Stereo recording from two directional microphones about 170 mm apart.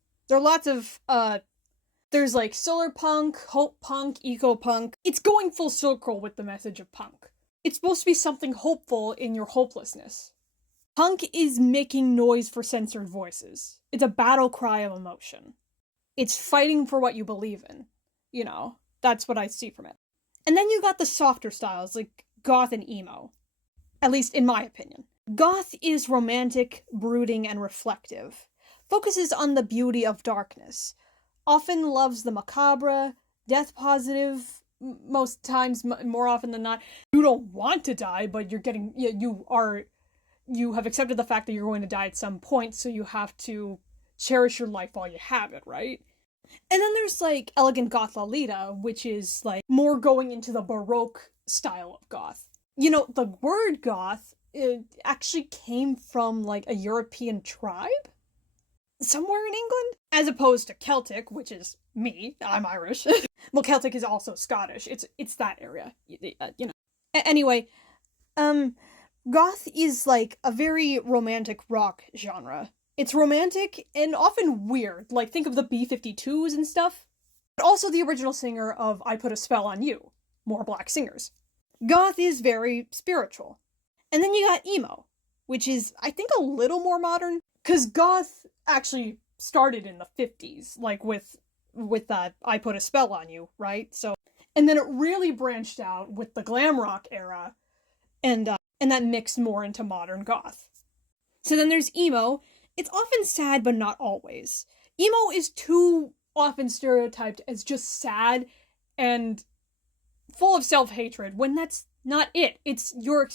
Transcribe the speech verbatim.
There are lots of, uh, there's like solar punk, hope punk, eco punk. It's going full circle with the message of punk. It's supposed to be something hopeful in your hopelessness. Punk is making noise for censored voices. It's a battle cry of emotion. It's fighting for what you believe in. You know, that's what I see from it. And then you got the softer styles, like goth and emo. At least in my opinion. Goth is romantic, brooding, and reflective. Focuses on the beauty of darkness. Often loves the macabre, death positive, most times, more often than not. You don't want to die, but you're getting, you are, you have accepted the fact that you're going to die at some point, so you have to cherish your life while you have it, right? And then there's, like, Elegant Goth Lolita, which is, like, more going into the Baroque style of goth. You know, the word goth, it actually came from, like, a European tribe? Somewhere in England? As opposed to Celtic, which is me. I'm Irish. Well, Celtic is also Scottish. It's it's that area, you know. A- anyway, um, goth is, like, a very romantic rock genre. It's romantic and often weird. Like, think of the B fifty-twos and stuff. But also the original singer of I Put a Spell on You. More black singers. Goth is very spiritual. And then you got emo, which is, I think, a little more modern. Because goth actually started in the fifties, like with with that I Put a Spell on You, right? So, and then it really branched out with the glam rock era, and uh, and that mixed more into modern goth. So then there's emo. It's often sad, but not always. Emo is too often stereotyped as just sad and full of self-hatred, when that's not it. It's your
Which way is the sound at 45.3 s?
30° right (ahead or behind).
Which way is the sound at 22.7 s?
35° right (ahead or behind).